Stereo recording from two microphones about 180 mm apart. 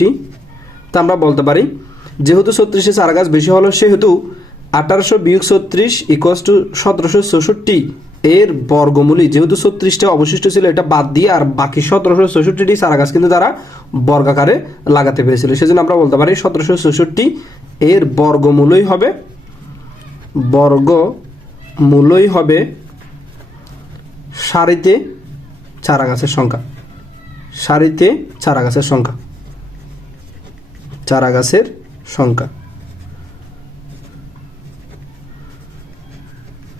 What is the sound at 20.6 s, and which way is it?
Speech, 20° left (ahead or behind).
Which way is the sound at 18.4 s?
15° left (ahead or behind).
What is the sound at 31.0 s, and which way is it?
Speech, 20° left (ahead or behind).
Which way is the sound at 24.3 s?
15° left (ahead or behind).